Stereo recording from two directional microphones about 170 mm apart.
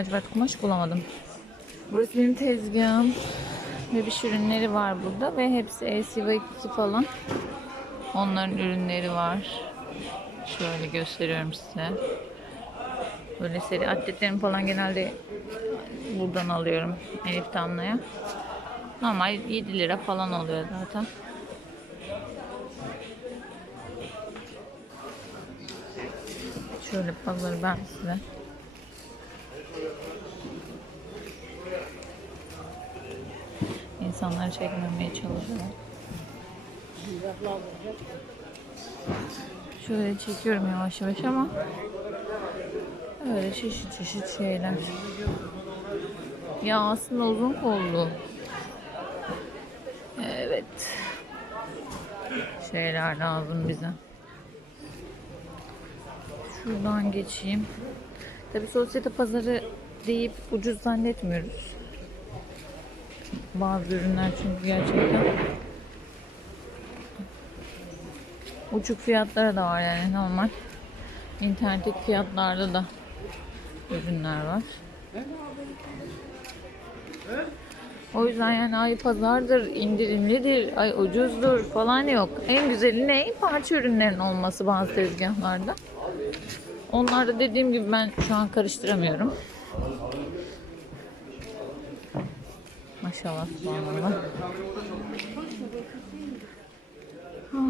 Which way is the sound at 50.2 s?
5° left (ahead or behind).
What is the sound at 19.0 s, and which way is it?
Speech, centre (ahead or behind).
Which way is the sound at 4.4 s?
10° left (ahead or behind).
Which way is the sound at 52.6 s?
15° left (ahead or behind).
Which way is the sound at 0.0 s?
20° left (ahead or behind).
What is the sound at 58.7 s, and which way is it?
Speech, 15° left (ahead or behind).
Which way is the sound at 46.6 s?
10° left (ahead or behind).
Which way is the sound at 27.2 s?
10° left (ahead or behind).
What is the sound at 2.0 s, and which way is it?
Speech, 5° left (ahead or behind).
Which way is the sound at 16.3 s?
10° left (ahead or behind).